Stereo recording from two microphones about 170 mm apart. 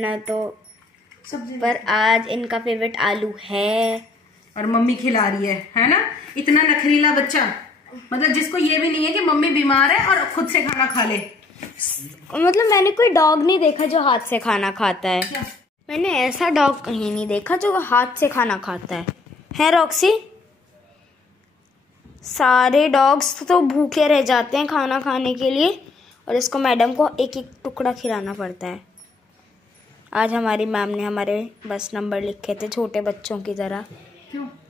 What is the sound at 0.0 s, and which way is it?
Speech, 10° right (ahead or behind).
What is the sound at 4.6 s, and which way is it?
A woman's voice, 20° left (ahead or behind).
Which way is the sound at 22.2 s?
Centre (ahead or behind).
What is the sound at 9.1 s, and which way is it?
A woman's voice, 30° left (ahead or behind).